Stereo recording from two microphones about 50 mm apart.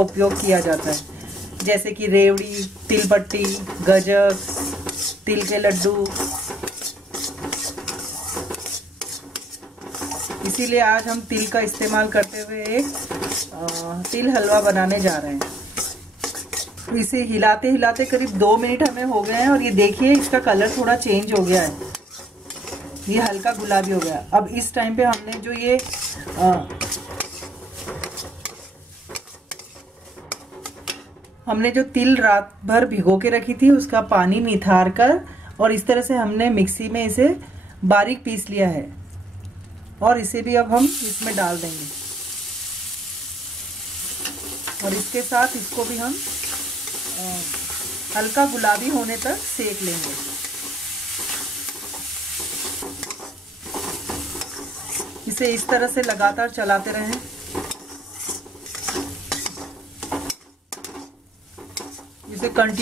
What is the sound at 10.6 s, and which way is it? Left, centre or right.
Speech, right.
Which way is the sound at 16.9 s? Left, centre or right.
Right.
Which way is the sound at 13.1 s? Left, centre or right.
Centre.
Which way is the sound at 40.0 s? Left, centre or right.
Right.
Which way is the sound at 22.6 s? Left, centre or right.
Centre.